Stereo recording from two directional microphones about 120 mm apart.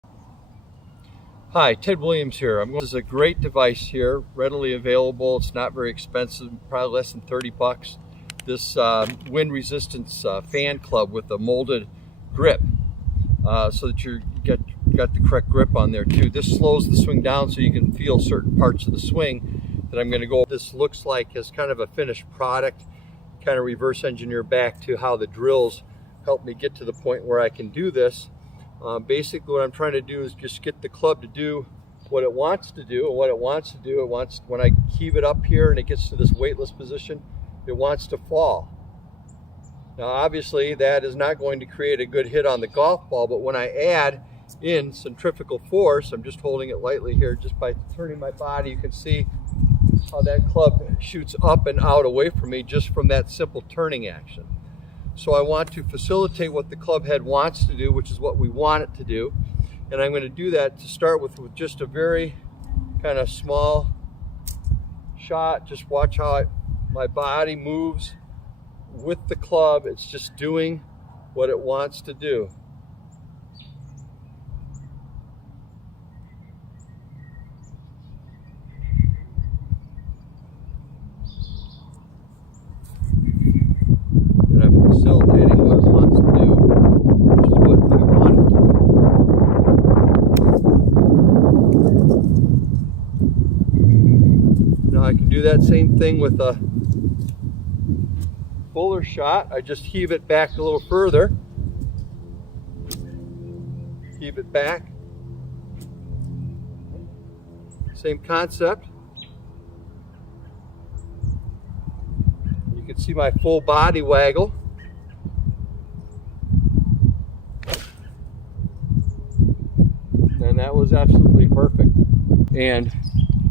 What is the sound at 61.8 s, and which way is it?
Speech, 5° left (ahead or behind).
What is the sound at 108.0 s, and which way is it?
Speech, 10° left (ahead or behind).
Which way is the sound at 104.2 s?
10° left (ahead or behind).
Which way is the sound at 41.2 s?
10° left (ahead or behind).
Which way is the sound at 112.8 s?
10° left (ahead or behind).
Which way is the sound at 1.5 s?
10° left (ahead or behind).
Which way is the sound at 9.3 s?
10° left (ahead or behind).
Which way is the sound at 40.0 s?
10° left (ahead or behind).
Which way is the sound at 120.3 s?
15° left (ahead or behind).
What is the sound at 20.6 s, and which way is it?
Speech, 10° left (ahead or behind).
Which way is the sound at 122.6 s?
15° left (ahead or behind).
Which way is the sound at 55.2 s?
10° left (ahead or behind).